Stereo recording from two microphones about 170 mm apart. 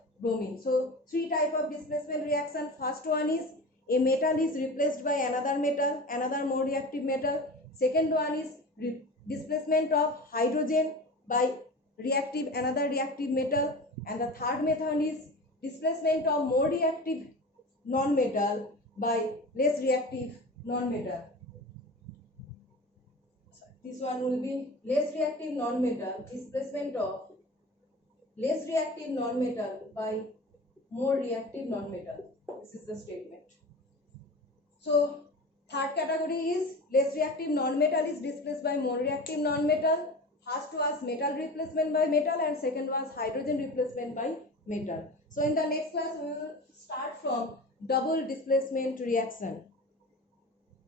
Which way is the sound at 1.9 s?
60° left (ahead or behind).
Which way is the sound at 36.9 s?
60° left (ahead or behind).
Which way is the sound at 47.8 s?
65° left (ahead or behind).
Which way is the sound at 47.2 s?
75° left (ahead or behind).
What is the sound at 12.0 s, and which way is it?
A woman's voice, 70° left (ahead or behind).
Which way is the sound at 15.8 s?
65° left (ahead or behind).